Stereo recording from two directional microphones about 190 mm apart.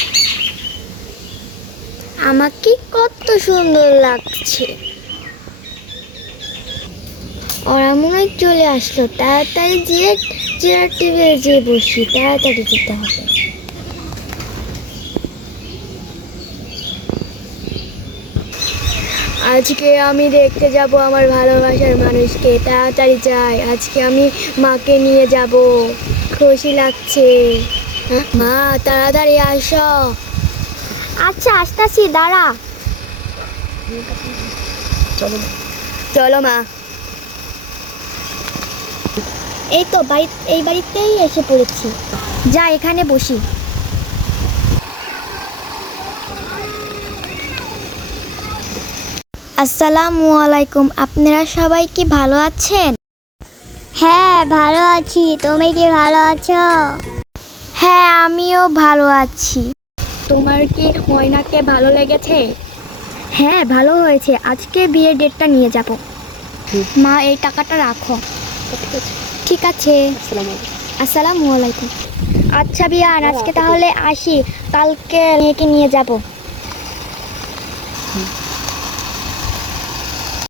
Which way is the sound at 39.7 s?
35° left (ahead or behind).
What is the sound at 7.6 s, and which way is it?
A child's voice, 40° left (ahead or behind).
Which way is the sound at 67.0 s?
50° left (ahead or behind).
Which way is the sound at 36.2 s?
45° left (ahead or behind).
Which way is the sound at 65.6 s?
55° left (ahead or behind).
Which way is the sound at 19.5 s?
50° left (ahead or behind).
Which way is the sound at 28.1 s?
50° left (ahead or behind).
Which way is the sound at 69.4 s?
35° left (ahead or behind).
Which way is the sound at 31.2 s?
15° left (ahead or behind).